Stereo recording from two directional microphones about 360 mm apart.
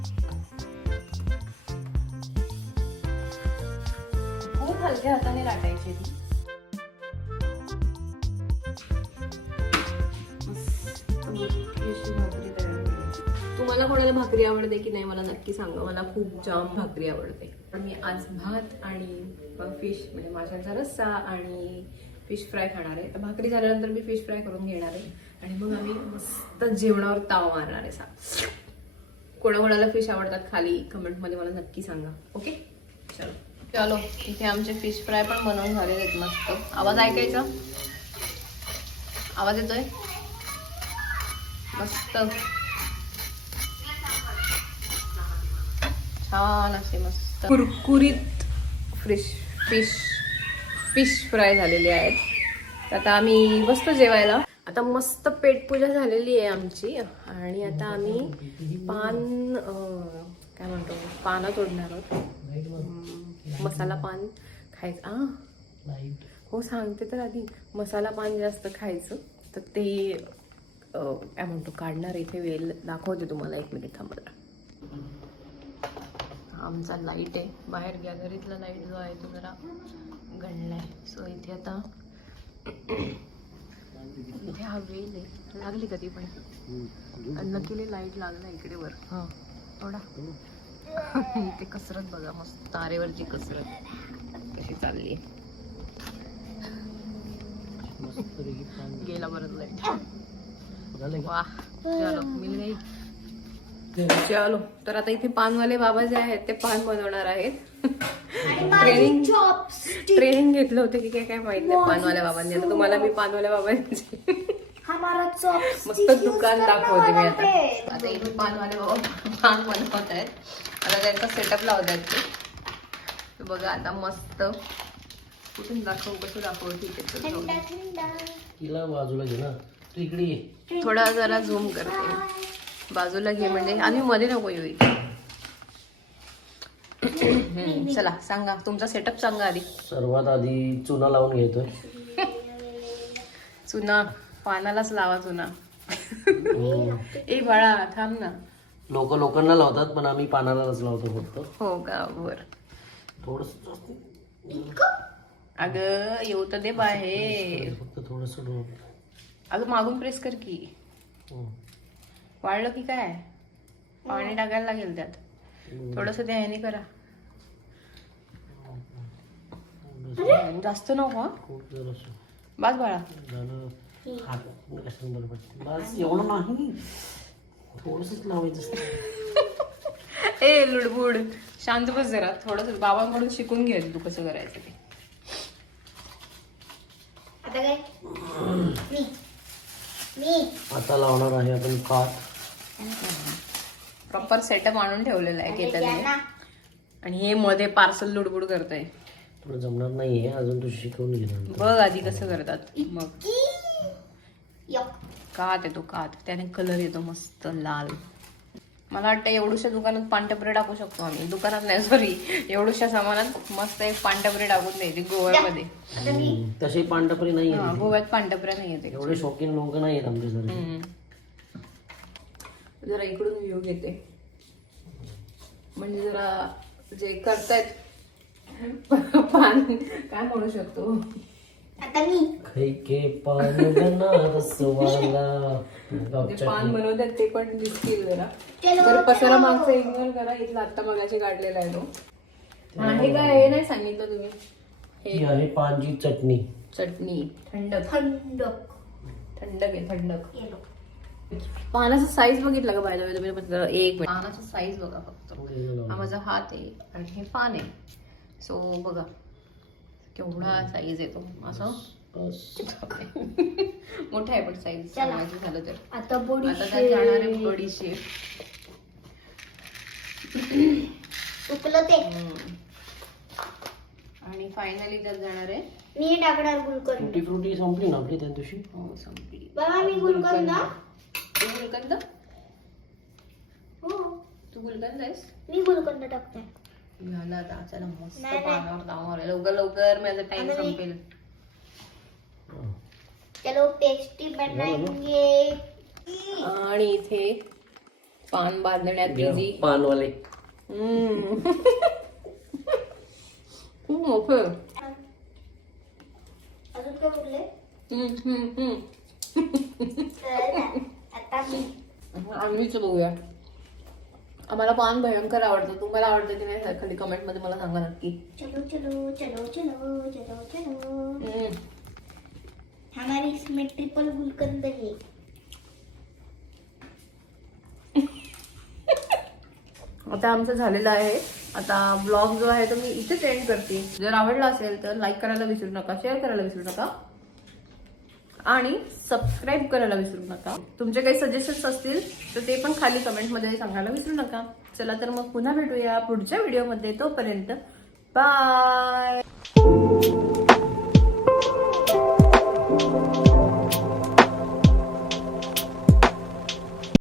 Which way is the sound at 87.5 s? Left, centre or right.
Centre.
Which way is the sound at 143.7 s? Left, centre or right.
Centre.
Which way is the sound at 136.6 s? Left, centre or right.
Centre.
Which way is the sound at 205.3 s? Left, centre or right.
Centre.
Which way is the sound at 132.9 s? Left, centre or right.
Centre.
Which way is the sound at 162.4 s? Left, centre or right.
Centre.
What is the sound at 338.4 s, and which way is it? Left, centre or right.
A woman's voice, centre.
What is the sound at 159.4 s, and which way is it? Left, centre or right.
A woman's voice, centre.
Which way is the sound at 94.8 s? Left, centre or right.
Right.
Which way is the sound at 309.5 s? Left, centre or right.
Centre.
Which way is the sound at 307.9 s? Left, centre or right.
Centre.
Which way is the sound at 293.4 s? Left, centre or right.
Centre.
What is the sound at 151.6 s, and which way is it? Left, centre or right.
A woman's voice, centre.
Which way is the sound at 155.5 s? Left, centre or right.
Centre.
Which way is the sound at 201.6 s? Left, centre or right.
Centre.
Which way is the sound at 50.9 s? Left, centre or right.
Centre.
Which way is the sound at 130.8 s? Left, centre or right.
Centre.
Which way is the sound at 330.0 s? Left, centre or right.
Centre.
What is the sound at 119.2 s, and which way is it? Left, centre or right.
Speech, centre.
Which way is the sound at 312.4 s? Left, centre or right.
Centre.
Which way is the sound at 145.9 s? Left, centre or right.
Centre.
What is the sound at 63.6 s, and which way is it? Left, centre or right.
A woman's voice, centre.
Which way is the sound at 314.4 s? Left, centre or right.
Centre.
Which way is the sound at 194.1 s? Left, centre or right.
Centre.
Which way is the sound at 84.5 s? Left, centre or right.
Centre.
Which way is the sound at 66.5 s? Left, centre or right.
Centre.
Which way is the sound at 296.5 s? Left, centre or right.
Centre.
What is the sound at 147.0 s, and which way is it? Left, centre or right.
A woman's voice, centre.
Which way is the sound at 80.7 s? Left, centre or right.
Centre.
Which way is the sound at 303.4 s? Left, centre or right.
Centre.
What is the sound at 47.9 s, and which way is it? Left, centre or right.
A woman's voice, centre.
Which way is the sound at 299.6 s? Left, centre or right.
Centre.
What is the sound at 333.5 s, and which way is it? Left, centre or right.
A woman's voice, centre.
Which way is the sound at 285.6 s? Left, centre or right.
Centre.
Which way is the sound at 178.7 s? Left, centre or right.
Centre.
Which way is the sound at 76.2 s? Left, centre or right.
Centre.